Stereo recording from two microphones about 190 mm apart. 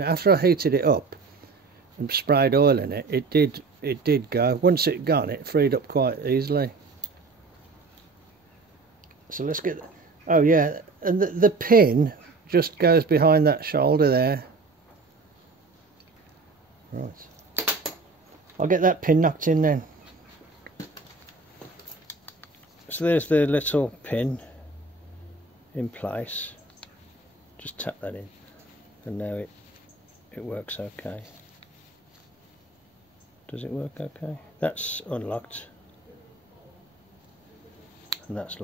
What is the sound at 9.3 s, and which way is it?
Speech, 45° right (ahead or behind).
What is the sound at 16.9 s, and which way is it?
Speech, 50° right (ahead or behind).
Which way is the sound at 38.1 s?
5° left (ahead or behind).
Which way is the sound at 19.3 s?
45° right (ahead or behind).